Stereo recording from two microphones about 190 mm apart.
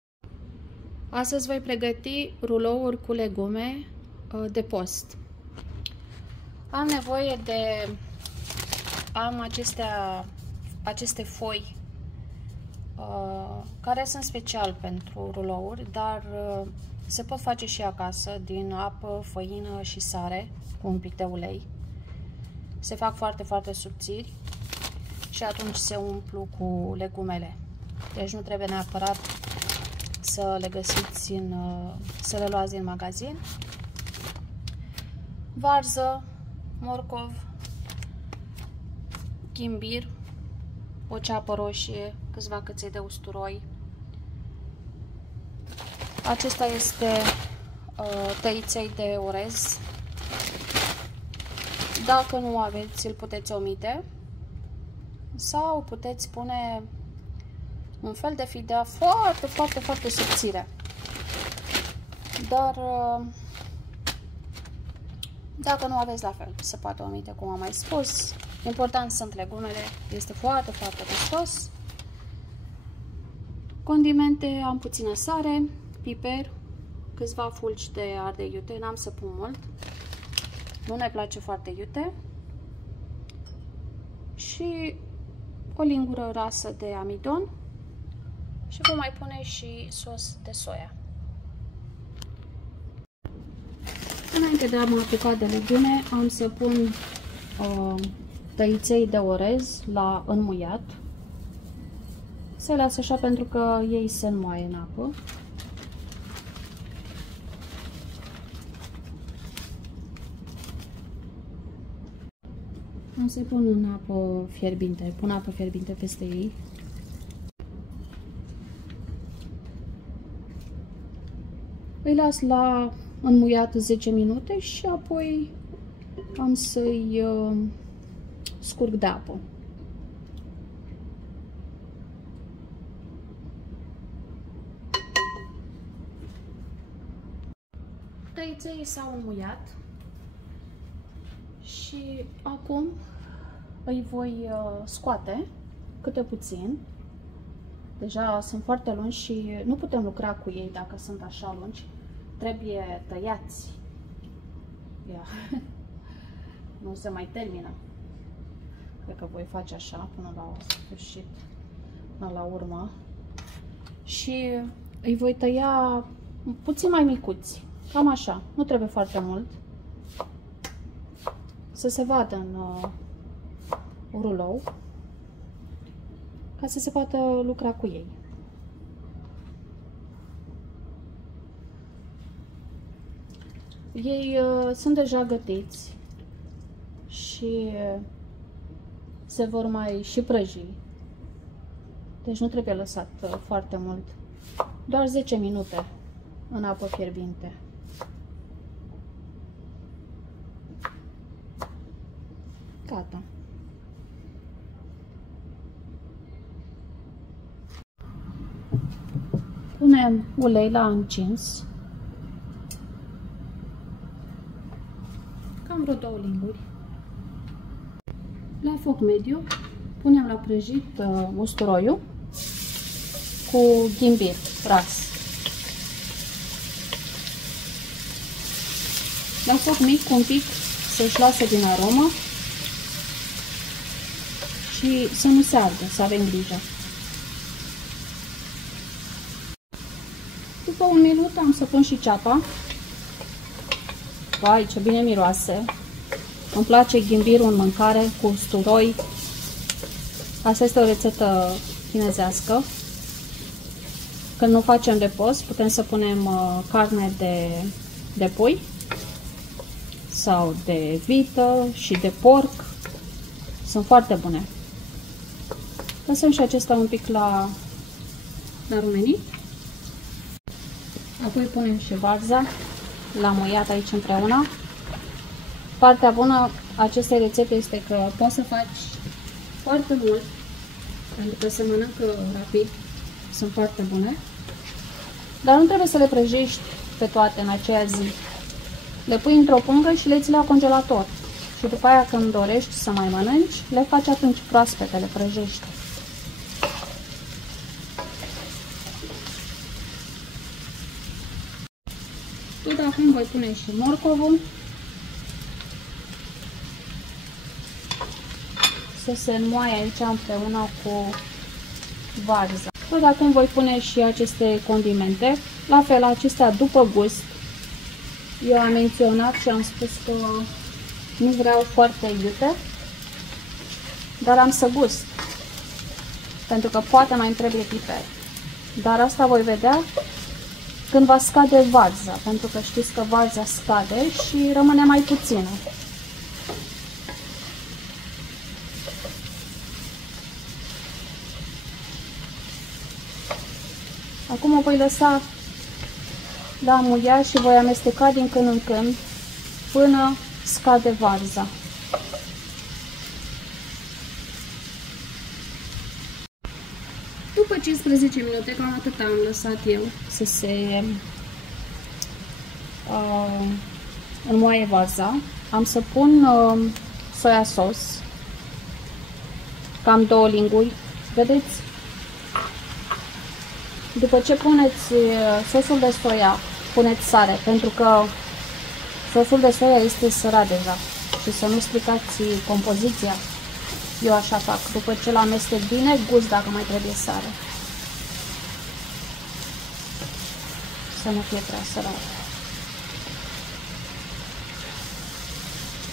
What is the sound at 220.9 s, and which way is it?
A woman's voice, 35° left (ahead or behind).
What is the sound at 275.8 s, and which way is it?
A woman's voice, 25° left (ahead or behind).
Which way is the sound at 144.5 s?
30° right (ahead or behind).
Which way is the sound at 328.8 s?
10° left (ahead or behind).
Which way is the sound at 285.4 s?
25° left (ahead or behind).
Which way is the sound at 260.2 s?
35° left (ahead or behind).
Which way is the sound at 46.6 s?
10° right (ahead or behind).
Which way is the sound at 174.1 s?
40° right (ahead or behind).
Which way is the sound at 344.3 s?
20° left (ahead or behind).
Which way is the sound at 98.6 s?
45° left (ahead or behind).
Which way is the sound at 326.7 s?
15° left (ahead or behind).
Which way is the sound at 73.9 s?
5° right (ahead or behind).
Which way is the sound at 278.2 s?
60° left (ahead or behind).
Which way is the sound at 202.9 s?
50° right (ahead or behind).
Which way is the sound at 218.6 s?
60° left (ahead or behind).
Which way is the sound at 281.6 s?
50° left (ahead or behind).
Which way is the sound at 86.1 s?
10° right (ahead or behind).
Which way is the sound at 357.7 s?
50° left (ahead or behind).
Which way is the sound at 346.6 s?
15° left (ahead or behind).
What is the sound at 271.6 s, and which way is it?
Speech, 55° left (ahead or behind).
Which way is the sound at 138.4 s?
15° right (ahead or behind).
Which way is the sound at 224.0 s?
25° left (ahead or behind).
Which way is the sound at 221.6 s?
25° left (ahead or behind).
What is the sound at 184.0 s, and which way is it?
A woman's voice, 35° right (ahead or behind).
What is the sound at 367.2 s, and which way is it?
A woman's voice, 20° left (ahead or behind).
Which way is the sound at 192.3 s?
35° right (ahead or behind).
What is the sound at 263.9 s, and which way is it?
Speech, 35° left (ahead or behind).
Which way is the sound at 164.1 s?
45° right (ahead or behind).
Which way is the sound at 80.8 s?
10° right (ahead or behind).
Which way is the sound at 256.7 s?
35° left (ahead or behind).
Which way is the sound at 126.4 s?
45° left (ahead or behind).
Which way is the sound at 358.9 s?
55° left (ahead or behind).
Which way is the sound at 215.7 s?
60° left (ahead or behind).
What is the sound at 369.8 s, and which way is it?
A woman's voice, 30° left (ahead or behind).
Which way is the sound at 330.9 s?
20° left (ahead or behind).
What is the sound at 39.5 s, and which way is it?
Speech, 5° right (ahead or behind).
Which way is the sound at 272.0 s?
35° left (ahead or behind).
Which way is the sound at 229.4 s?
45° left (ahead or behind).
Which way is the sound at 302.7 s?
65° left (ahead or behind).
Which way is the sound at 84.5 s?
10° right (ahead or behind).